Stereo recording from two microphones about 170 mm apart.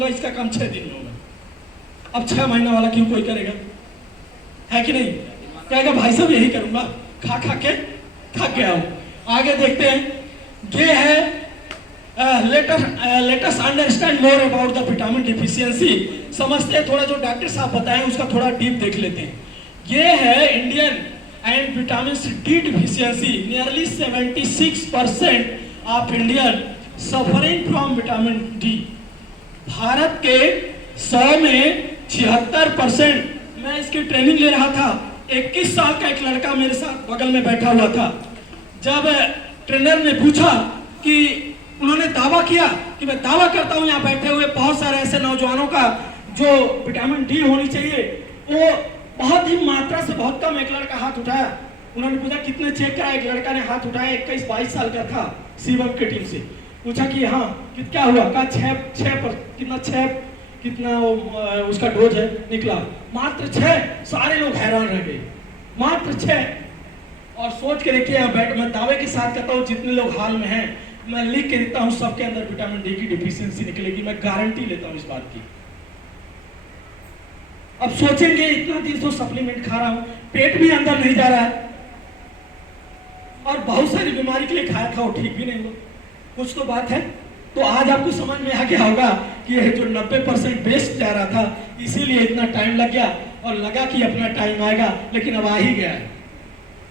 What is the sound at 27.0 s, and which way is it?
Speech, 20° right (ahead or behind).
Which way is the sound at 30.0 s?
25° right (ahead or behind).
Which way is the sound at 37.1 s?
30° right (ahead or behind).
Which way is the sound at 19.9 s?
25° right (ahead or behind).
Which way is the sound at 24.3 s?
25° right (ahead or behind).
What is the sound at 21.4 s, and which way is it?
A man's voice, 25° right (ahead or behind).